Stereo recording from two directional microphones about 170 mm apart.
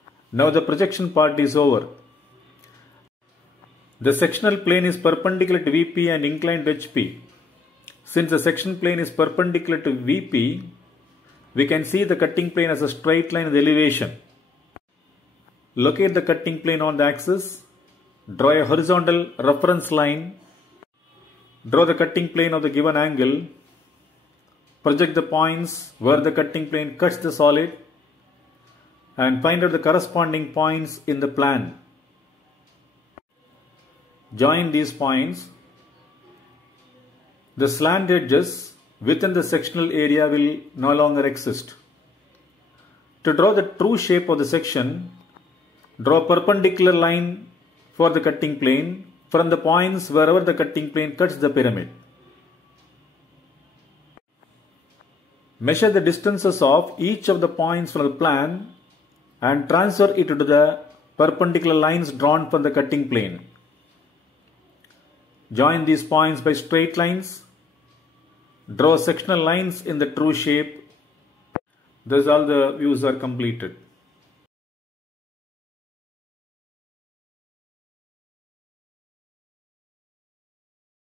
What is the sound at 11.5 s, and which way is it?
Speech, 15° left (ahead or behind).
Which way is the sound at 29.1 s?
20° left (ahead or behind).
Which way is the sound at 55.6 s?
15° left (ahead or behind).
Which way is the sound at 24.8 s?
20° left (ahead or behind).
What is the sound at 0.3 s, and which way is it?
A man's voice, 15° left (ahead or behind).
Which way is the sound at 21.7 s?
15° left (ahead or behind).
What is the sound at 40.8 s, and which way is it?
Speech, 20° left (ahead or behind).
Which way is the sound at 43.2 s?
20° left (ahead or behind).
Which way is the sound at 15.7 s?
20° left (ahead or behind).